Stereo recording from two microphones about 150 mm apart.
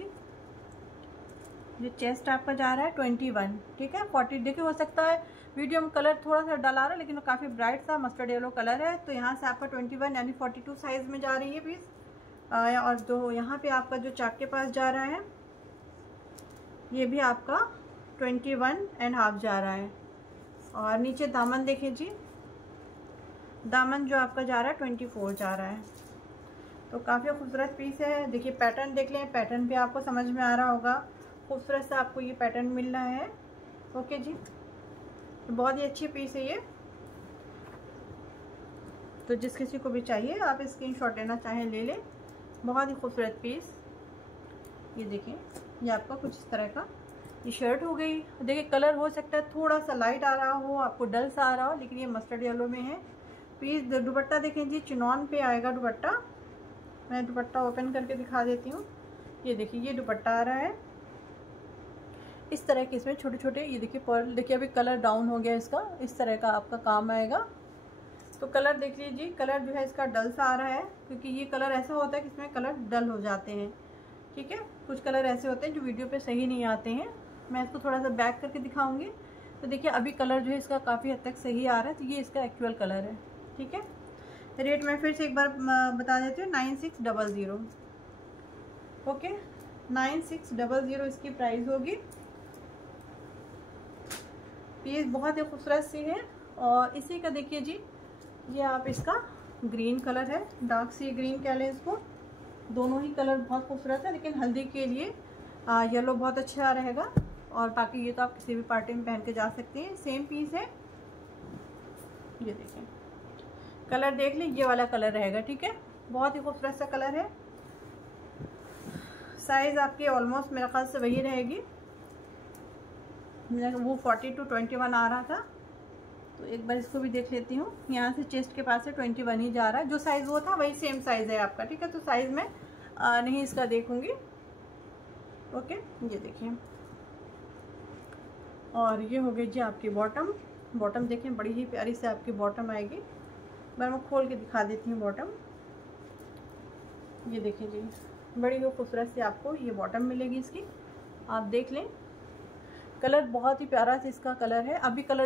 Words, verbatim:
ये चेस्ट आपका जा रहा है ट्वेंटी वन, ठीक है। फोर्टी देखिए, हो सकता है वीडियो में कलर थोड़ा सा डल आ रहा है, लेकिन काफ़ी ब्राइट सा मस्टर्ड येलो कलर है। तो यहाँ से आपका ट्वेंटी वन यानी फोर्टी टू साइज़ में जा रही है पीस। और जो यहाँ पे आपका जो चाक के पास जा रहा है ये भी आपका ट्वेंटी वन एंड हाफ जा रहा है। और नीचे दामन देखिए जी, दामन जो आपका जा रहा है ट्वेंटी फोर जा रहा है। तो काफ़ी खूबसूरत पीस है। देखिए पैटर्न देख लें, पैटर्न भी आपको समझ में आ रहा होगा, खूबसूरत सा आपको ये पैटर्न मिल रहा है। ओके जी, तो बहुत ही अच्छी पीस है ये। तो जिस किसी को भी चाहिए आप स्क्रीनशॉट लेना चाहें ले लें। बहुत ही खूबसूरत पीस। ये देखिए, ये आपका कुछ इस तरह का ये शर्ट हो गई। देखिए कलर हो सकता है थोड़ा सा लाइट आ रहा हो, आपको डल सा आ रहा हो, लेकिन ये मस्टर्ड येलो में है पीस। दुपट्टा देखें जी, चिनॉन पे आएगा दुपट्टा। मैं दुपट्टा ओपन करके दिखा देती हूँ। ये देखिए, ये दुपट्टा आ रहा है इस तरह के, इसमें छोटे छोटे ये देखिए पर्ल। देखिए अभी कलर डाउन हो गया इसका, इस तरह का आपका काम आएगा। तो कलर देख लीजिए, कलर जो है इसका डल सा आ रहा है, क्योंकि ये कलर ऐसा होता है कि इसमें कलर डल हो जाते हैं, ठीक है। कुछ कलर ऐसे होते हैं जो वीडियो पे सही नहीं आते हैं। मैं इसको थोड़ा सा बैक करके दिखाऊंगी। तो देखिए अभी कलर जो है इसका काफ़ी हद तक सही आ रहा है। तो ये इसका एक्चुअल कलर है, ठीक है। रेट मैं फिर से एक बार बता देती हूँ, nine six double zero. Okay, nine six double zero इसकी प्राइस होगी। पीस बहुत ही खूबसूरत सी है। और इसी का देखिए जी, ये आप इसका ग्रीन कलर है, डार्क सी ग्रीन कह लें इसको। दोनों ही कलर बहुत खूबसूरत है, लेकिन हल्दी के लिए आ, येलो बहुत अच्छा रहेगा। और बाकी ये तो आप किसी भी पार्टी में पहन के जा सकते हैं। सेम पीस है। ये देखें, कलर देख लें, ये वाला कलर रहेगा, ठीक है। बहुत ही खूबसूरत सा कलर है। साइज़ आपकी ऑलमोस्ट मेरे ख्याल से वही रहेगी, वो फोर्टी टू ट्वेंटी वन आ रहा था। तो एक बार इसको भी देख लेती हूँ। यहाँ से चेस्ट के पास से ट्वेंटी वन ही जा रहा है, जो साइज़ वो था वही सेम साइज़ है आपका, ठीक है। तो साइज़ में आ, नहीं इसका देखूंगी। ओके, ये देखिए। और ये हो गई जी आपकी बॉटम। बॉटम देखें, बड़ी ही प्यारी से आपकी बॉटम आएगी। मैं मैं खोल के दिखा देती हूँ बॉटम। ये देखिए जी, बड़ी ही खूबसूरत से आपको ये बॉटम मिलेगी इसकी। आप देख लें, कलर बहुत ही प्यारा से इसका कलर है। अभी कलर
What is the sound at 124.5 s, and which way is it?
A woman's voice, 10° left (ahead or behind).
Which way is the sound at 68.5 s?
10° left (ahead or behind).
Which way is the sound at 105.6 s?
15° left (ahead or behind).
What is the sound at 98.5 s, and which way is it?
A woman's voice, 15° left (ahead or behind).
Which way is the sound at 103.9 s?
Centre (ahead or behind).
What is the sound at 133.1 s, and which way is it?
A woman's voice, 15° left (ahead or behind).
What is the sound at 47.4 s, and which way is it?
A woman's voice, 10° left (ahead or behind).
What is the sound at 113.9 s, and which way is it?
A woman's voice, 10° left (ahead or behind).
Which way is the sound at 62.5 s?
15° left (ahead or behind).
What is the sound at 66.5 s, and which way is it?
A woman's voice, 20° left (ahead or behind).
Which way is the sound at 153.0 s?
15° left (ahead or behind).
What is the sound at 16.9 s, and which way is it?
A woman's voice, 15° left (ahead or behind).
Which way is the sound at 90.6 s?
5° right (ahead or behind).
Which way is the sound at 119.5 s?
10° left (ahead or behind).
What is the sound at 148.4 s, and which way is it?
A woman's voice, 10° left (ahead or behind).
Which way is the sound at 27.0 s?
10° left (ahead or behind).